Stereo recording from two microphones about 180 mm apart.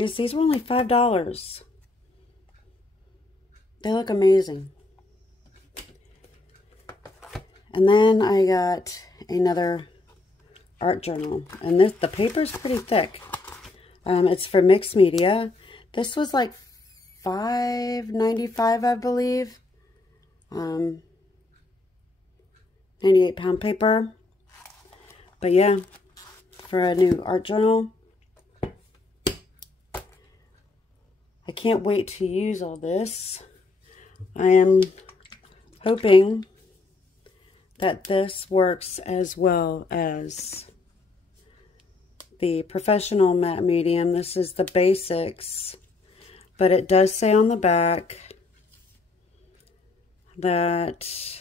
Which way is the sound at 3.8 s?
25° left (ahead or behind).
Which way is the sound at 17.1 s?
20° left (ahead or behind).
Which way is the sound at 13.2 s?
10° left (ahead or behind).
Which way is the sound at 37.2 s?
30° left (ahead or behind).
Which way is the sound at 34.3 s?
40° left (ahead or behind).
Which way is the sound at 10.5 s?
35° left (ahead or behind).